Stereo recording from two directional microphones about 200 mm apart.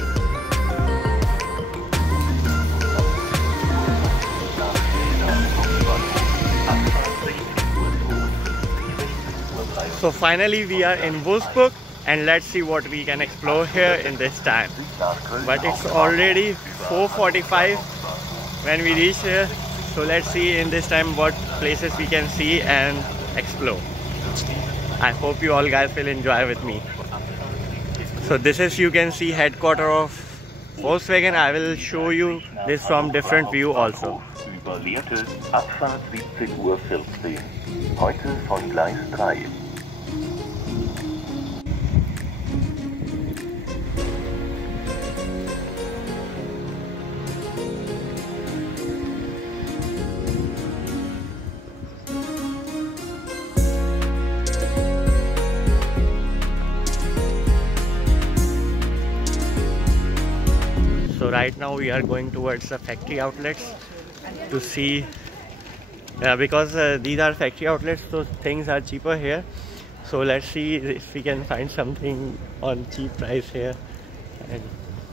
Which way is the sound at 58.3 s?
Centre (ahead or behind).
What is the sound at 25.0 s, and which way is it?
Speech, 5° right (ahead or behind).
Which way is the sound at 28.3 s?
Centre (ahead or behind).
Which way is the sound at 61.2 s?
Centre (ahead or behind).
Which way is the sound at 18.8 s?
5° right (ahead or behind).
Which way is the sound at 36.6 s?
40° left (ahead or behind).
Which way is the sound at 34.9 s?
30° left (ahead or behind).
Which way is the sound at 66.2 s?
5° right (ahead or behind).